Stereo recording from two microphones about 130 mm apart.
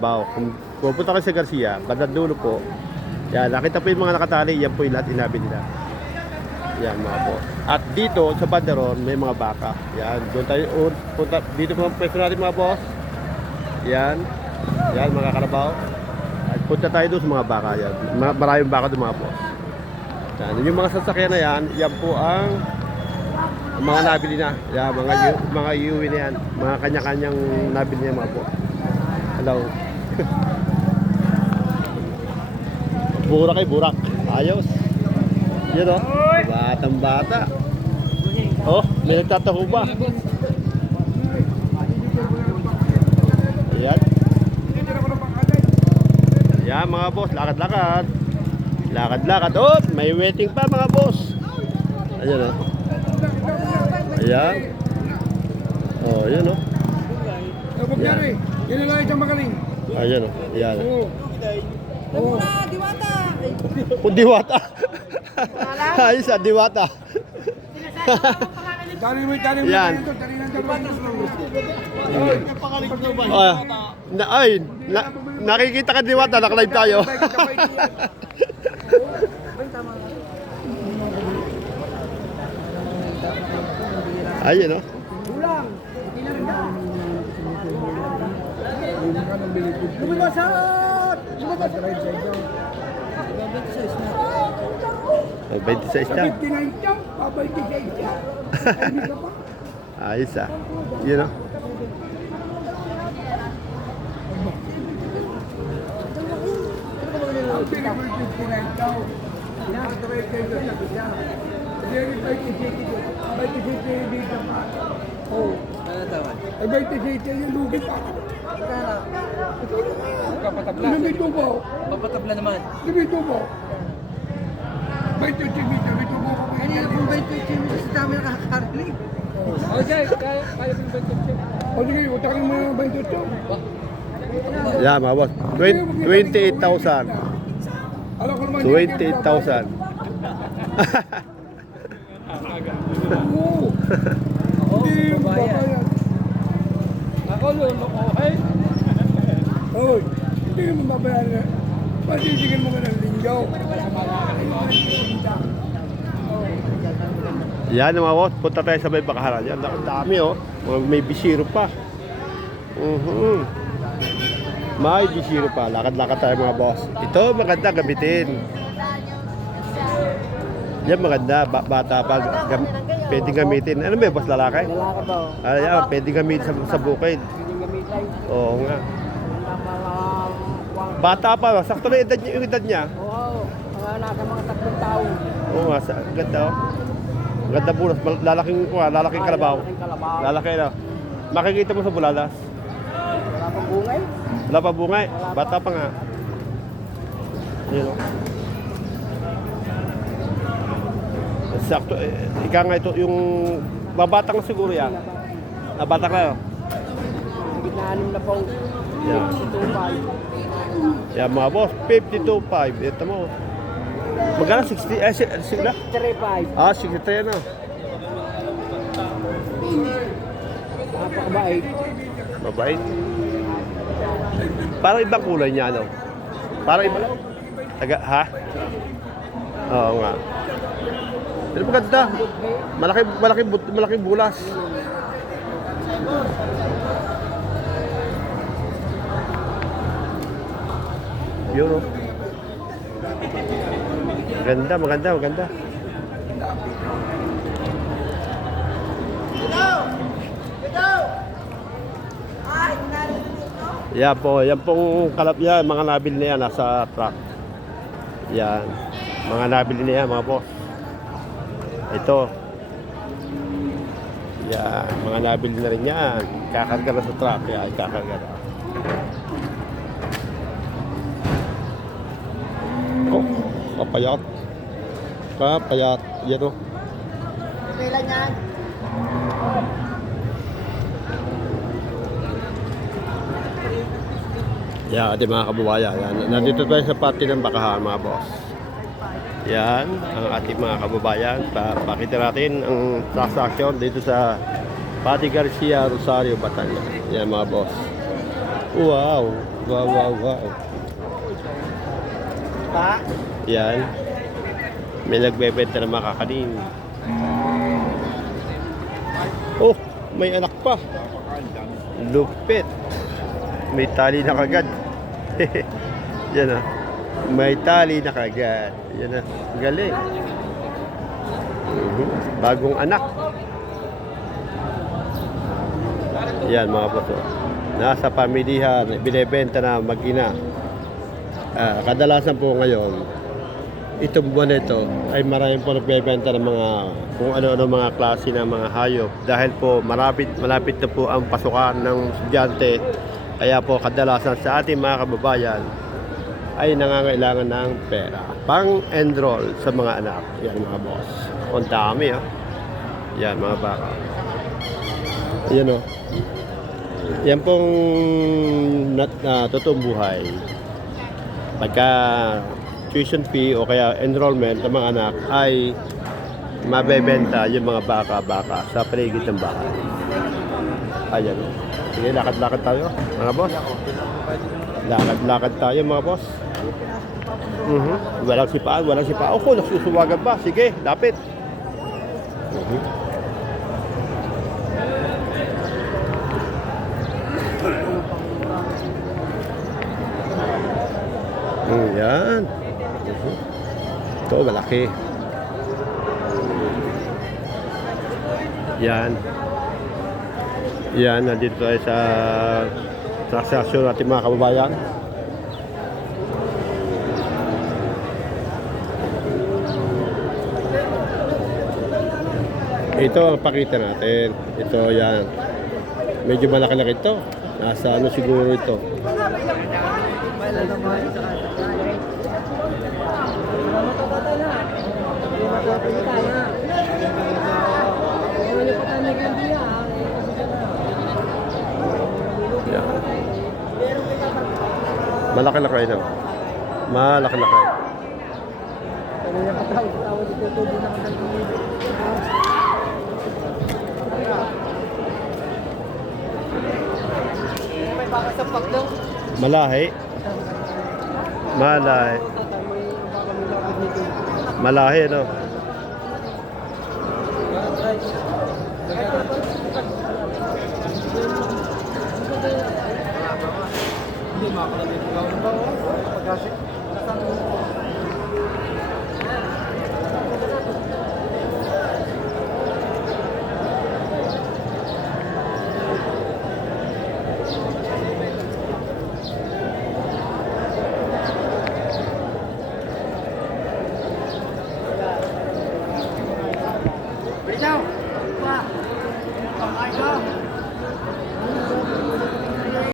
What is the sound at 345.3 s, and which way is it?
Speech, 30° right (ahead or behind).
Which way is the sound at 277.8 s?
25° left (ahead or behind).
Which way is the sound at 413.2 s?
50° right (ahead or behind).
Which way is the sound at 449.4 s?
55° right (ahead or behind).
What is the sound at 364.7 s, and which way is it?
A man's voice, 65° right (ahead or behind).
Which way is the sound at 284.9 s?
40° right (ahead or behind).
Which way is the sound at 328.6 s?
55° right (ahead or behind).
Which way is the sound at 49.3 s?
25° right (ahead or behind).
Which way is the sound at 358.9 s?
50° right (ahead or behind).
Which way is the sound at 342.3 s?
35° right (ahead or behind).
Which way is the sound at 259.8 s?
20° right (ahead or behind).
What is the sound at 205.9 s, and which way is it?
Speech, 75° right (ahead or behind).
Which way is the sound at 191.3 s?
55° right (ahead or behind).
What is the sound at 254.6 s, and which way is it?
A man's voice, 35° right (ahead or behind).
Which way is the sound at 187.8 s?
65° right (ahead or behind).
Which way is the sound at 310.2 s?
65° right (ahead or behind).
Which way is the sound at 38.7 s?
45° right (ahead or behind).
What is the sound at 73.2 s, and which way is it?
A man's voice, 55° right (ahead or behind).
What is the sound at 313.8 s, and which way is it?
Speech, 90° right.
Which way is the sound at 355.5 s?
90° right.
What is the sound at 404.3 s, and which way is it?
Speech, 45° right (ahead or behind).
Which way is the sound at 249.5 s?
Centre (ahead or behind).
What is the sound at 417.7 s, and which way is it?
A man's voice, 90° right.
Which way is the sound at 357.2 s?
90° right.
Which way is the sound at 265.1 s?
45° right (ahead or behind).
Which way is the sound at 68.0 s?
45° right (ahead or behind).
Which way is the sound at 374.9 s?
30° right (ahead or behind).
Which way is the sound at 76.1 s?
30° right (ahead or behind).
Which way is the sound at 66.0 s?
90° right.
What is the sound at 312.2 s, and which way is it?
Speech, 75° right (ahead or behind).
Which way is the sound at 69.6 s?
5° right (ahead or behind).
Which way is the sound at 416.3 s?
75° right (ahead or behind).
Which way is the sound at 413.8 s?
75° right (ahead or behind).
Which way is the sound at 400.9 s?
10° right (ahead or behind).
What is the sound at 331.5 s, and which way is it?
A man's voice, 90° right.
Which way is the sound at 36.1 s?
15° left (ahead or behind).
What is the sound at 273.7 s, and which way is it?
Speech, 50° right (ahead or behind).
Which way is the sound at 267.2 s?
40° right (ahead or behind).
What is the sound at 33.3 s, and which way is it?
Speech, 45° right (ahead or behind).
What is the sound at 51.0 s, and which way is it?
Speech, 35° right (ahead or behind).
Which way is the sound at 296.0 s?
40° right (ahead or behind).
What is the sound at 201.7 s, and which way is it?
Speech, 90° right.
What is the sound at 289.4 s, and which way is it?
Speech, 10° left (ahead or behind).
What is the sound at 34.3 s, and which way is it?
Speech, 70° right (ahead or behind).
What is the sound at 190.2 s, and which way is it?
Speech, 5° right (ahead or behind).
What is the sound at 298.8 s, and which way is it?
Speech, 50° right (ahead or behind).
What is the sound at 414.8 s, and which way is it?
A man's voice, 90° right.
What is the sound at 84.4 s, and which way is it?
A man's voice, 90° right.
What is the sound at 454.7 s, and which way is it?
A man's voice, 90° right.